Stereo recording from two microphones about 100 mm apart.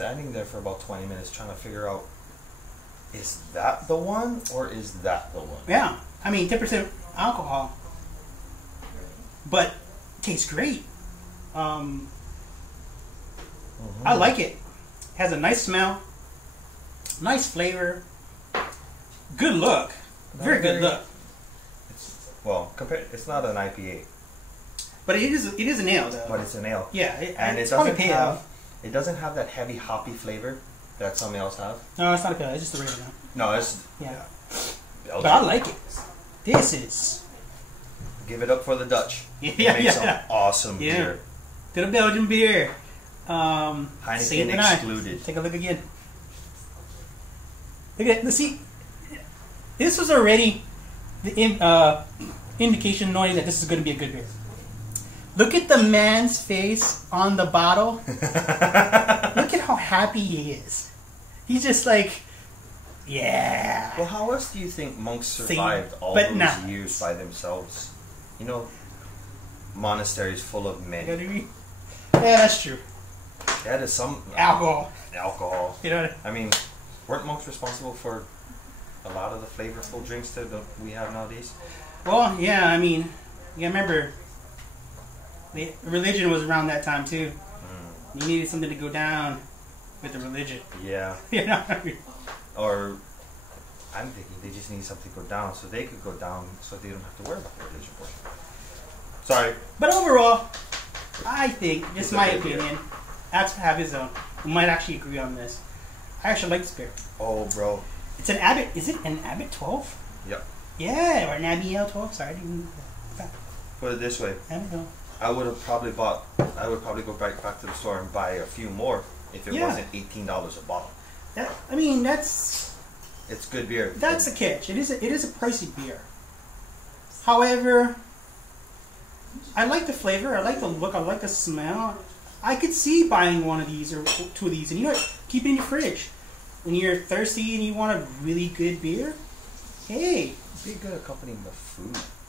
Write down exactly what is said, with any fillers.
standing there for about twenty minutes trying to figure out, is that the one or is that the one? Yeah. I mean, ten percent alcohol. But tastes great. Um, mm-hmm. I like it. Has a nice smell. Nice flavor. Good look. Very, very good look. It's, well, compared, it's not an I P A. But it is it is an ale though. But it's an ale. Yeah, it, and it doesn't have it doesn't have that heavy hoppy flavor that some ales have. No, it's not a pale. It's just a regular. No, it's yeah. yeah. But I like it. This is. Give it up for the Dutch. Yeah, they make yeah. some awesome yeah. beer. To the Belgian beer. Um, Heineken excluded. Take a look again. Look at it. See, this was already the in, uh, indication knowing that this is going to be a good beer. Look at the man's face on the bottle. Look at how happy he is. He's just like, yeah. Well, how else do you think monks survived See, all those nah. years by themselves? You know, monasteries full of men. Yeah, that's true. That is some alcohol. Alcohol. You know. I mean, weren't monks responsible for a lot of the flavorful drinks that we have nowadays? Well, yeah. I mean, you remember. The religion was around that time too. Mm. You needed something to go down with the religion. Yeah. You know what I mean? Or I'm thinking they just need something to go down so they could go down so they don't have to worry about the religion portion. Sorry. But overall, I think, just my opinion, Abs have his own. We might actually agree on this. I actually like this beer. Oh, bro. It's an Abbott. Is it an Abbott twelve? Yep. Yeah, or an Abbey L twelve. Sorry, I didn't. Put it this way. I don't know. I would have probably bought. I would probably go back back to the store and buy a few more if it yeah. wasn't eighteen dollars a bottle. That I mean, that's. It's good beer. That's a catch. It is. A, it is a pricey beer. However, I like the flavor. I like the look. I like the smell. I could see buying one of these or two of these, and you know, keep it in your fridge when you're thirsty and you want a really good beer. Hey, it'd be a good accompaniment of food.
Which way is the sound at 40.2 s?
15° left (ahead or behind).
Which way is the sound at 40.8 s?
5° right (ahead or behind).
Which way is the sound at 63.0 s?
15° right (ahead or behind).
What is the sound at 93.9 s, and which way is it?
Speech, 15° left (ahead or behind).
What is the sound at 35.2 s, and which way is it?
Speech, 20° right (ahead or behind).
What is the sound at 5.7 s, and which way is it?
Speech, 15° right (ahead or behind).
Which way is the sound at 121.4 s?
15° right (ahead or behind).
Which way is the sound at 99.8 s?
15° right (ahead or behind).